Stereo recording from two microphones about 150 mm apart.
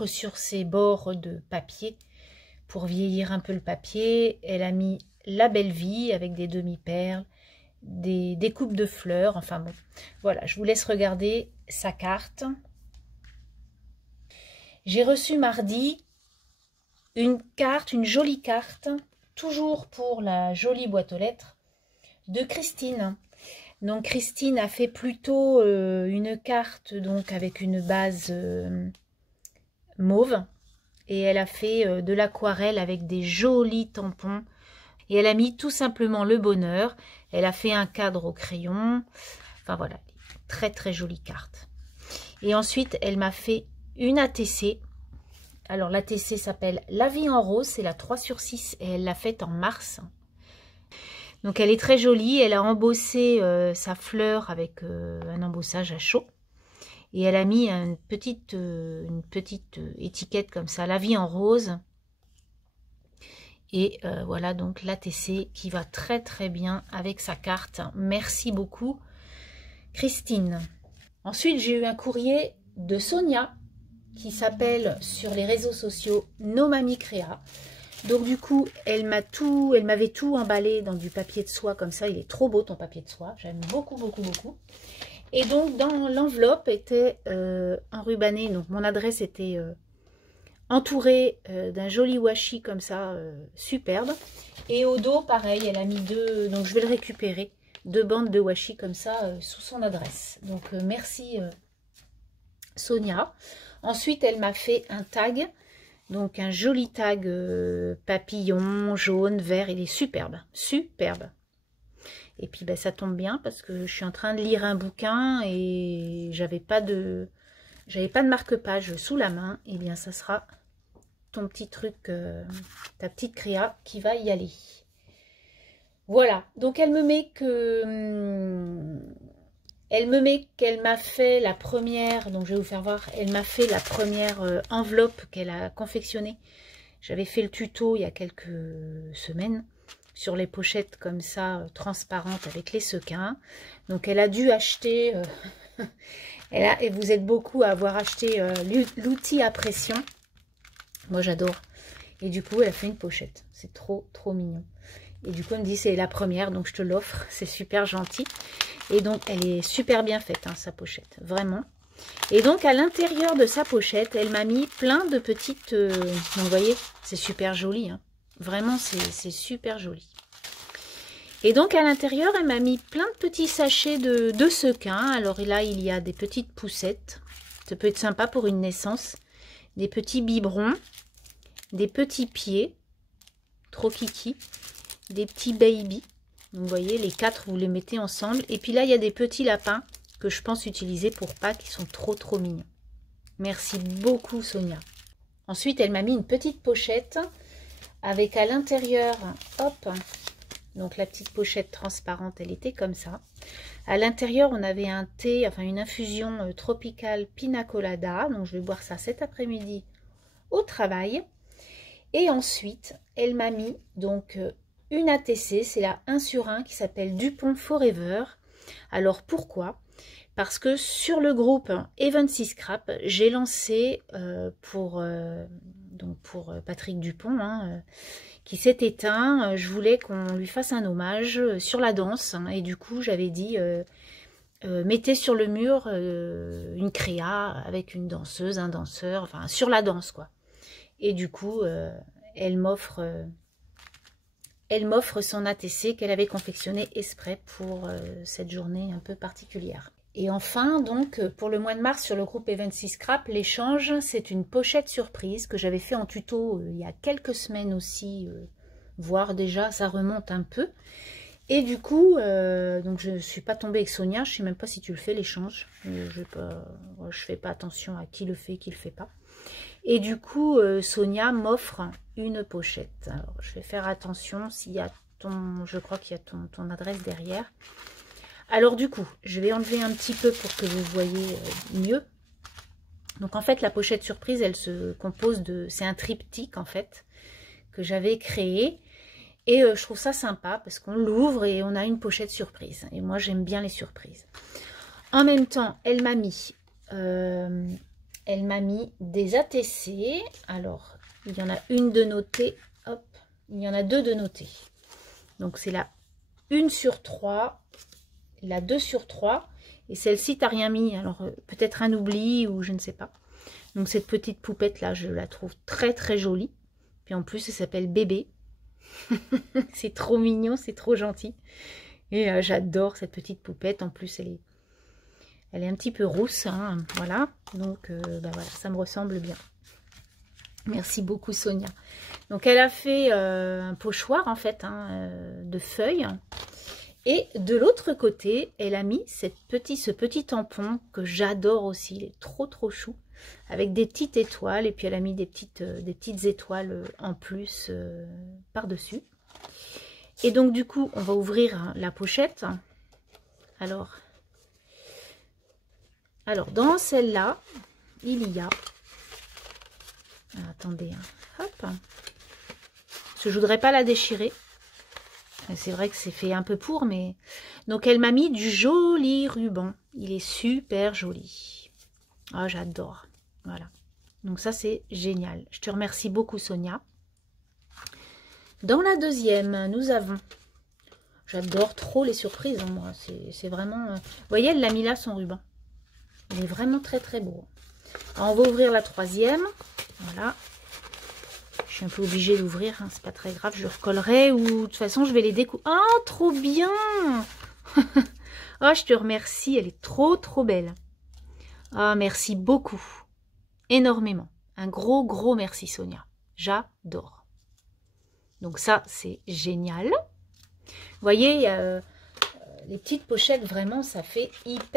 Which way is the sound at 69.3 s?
5° right (ahead or behind).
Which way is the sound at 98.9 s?
30° right (ahead or behind).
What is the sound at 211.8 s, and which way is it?
A woman's voice, 25° right (ahead or behind).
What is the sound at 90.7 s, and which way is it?
Speech, 10° right (ahead or behind).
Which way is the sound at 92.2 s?
10° right (ahead or behind).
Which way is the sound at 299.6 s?
35° right (ahead or behind).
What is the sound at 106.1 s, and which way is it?
Speech, 10° right (ahead or behind).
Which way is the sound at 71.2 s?
5° right (ahead or behind).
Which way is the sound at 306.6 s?
25° right (ahead or behind).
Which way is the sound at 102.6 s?
25° right (ahead or behind).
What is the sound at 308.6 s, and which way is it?
Speech, 35° right (ahead or behind).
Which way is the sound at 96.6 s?
20° right (ahead or behind).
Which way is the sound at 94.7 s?
35° right (ahead or behind).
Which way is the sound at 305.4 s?
10° right (ahead or behind).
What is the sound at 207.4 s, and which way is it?
Speech, 10° right (ahead or behind).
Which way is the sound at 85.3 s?
45° right (ahead or behind).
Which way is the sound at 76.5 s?
20° right (ahead or behind).